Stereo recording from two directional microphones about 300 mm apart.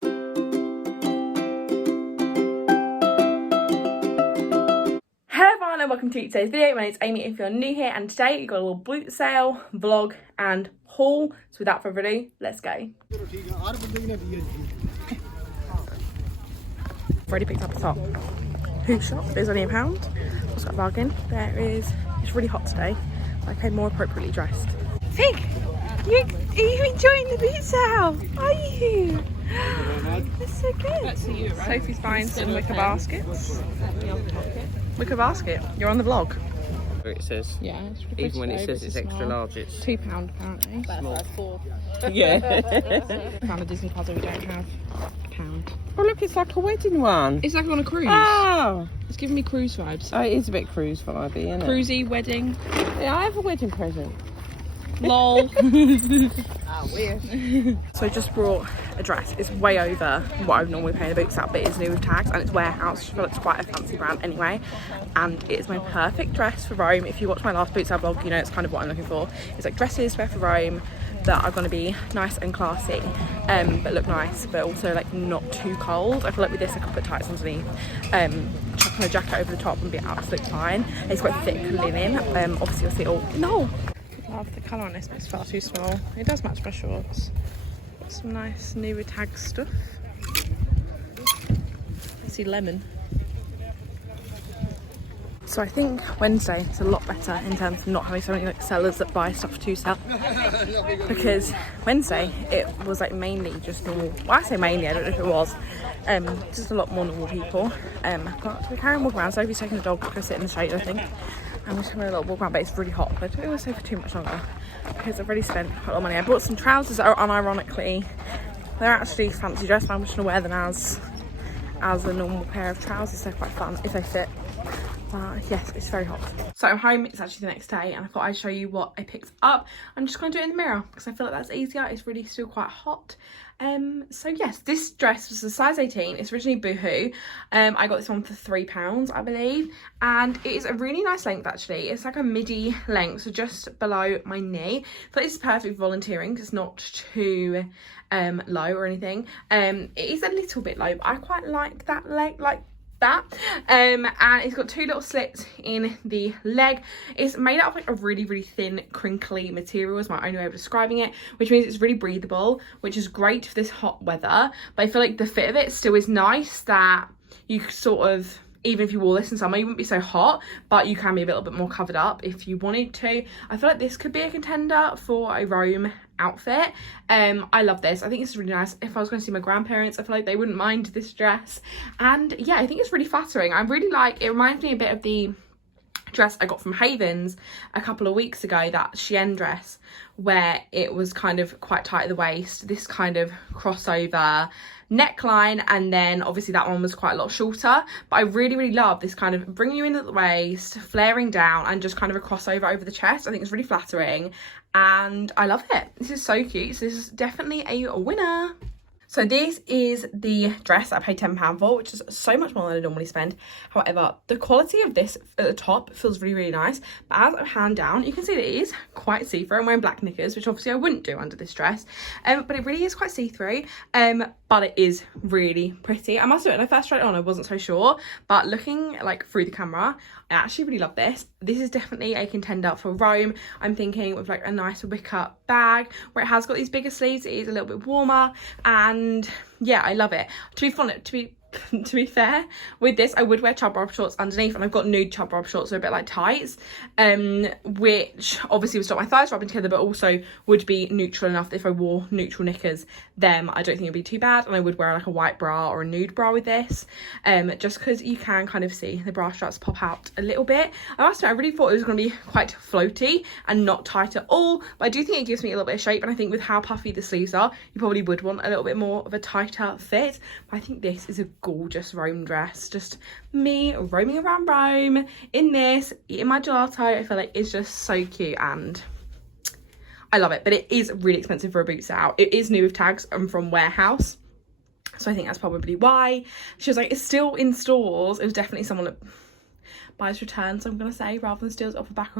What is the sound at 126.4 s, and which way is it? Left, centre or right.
A woman's voice, centre.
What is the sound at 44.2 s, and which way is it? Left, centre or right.
Speech, centre.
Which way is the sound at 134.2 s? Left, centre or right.
Centre.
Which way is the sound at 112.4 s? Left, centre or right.
Centre.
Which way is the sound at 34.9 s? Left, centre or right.
Centre.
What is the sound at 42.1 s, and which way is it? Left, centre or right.
Speech, centre.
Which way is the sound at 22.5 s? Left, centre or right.
Centre.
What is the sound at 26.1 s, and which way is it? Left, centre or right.
Speech, centre.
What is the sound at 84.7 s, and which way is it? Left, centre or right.
Speech, centre.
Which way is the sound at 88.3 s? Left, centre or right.
Centre.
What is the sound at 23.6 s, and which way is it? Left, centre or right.
Speech, centre.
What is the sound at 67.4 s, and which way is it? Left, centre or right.
Speech, centre.